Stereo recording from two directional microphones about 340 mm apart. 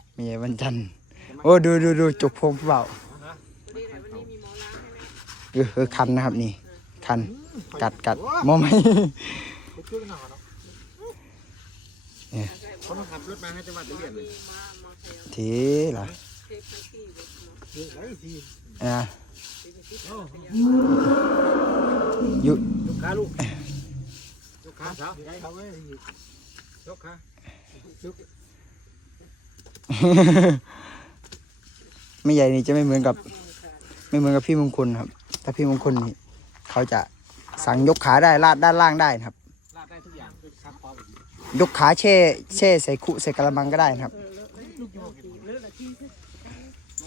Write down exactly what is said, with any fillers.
มีไอ้วันจันทร์โอ้ดูดูดูจุกพงเปล่าเออเออคันนะครับนี่คันกัดกัดมอไหมเนี่ยเขาขับรถมาให้จังหวัดเรียนเลยทีเหรออ่ะยุลูกค้าลูกลูกค้าสาวเขาไว้ลูกค้าไม่ใหญ่นี่จะไม่เหมือนกับไม่เหมือนกับพี่มงคลครับถ้าพี่มงคลนี่เขาจะสั่งยกขาได้ลาดด้านล่างได้ครับลาดได้ทุกอย่างยกขาแช่แช่ใส่คุใส่กระมังก็ได้ครับ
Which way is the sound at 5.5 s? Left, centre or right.
Centre.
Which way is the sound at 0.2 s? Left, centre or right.
Centre.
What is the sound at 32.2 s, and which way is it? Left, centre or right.
Speech, centre.